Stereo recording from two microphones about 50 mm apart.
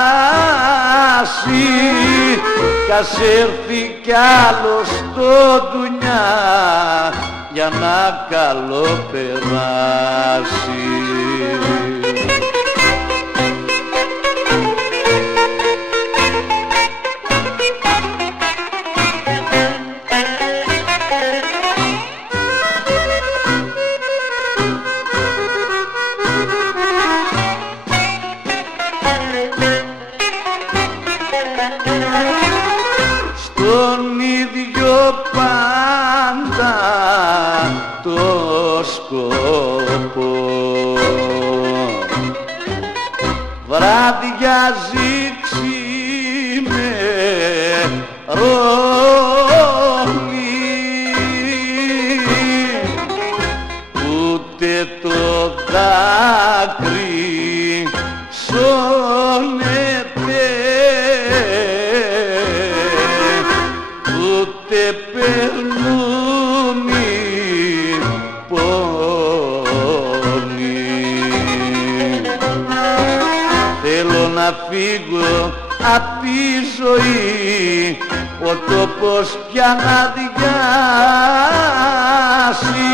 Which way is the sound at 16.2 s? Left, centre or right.
Right.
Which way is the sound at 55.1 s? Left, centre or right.
Left.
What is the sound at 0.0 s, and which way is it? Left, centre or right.
Music, left.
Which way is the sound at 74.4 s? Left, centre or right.
Left.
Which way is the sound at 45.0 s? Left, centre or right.
Right.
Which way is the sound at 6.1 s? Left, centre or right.
Left.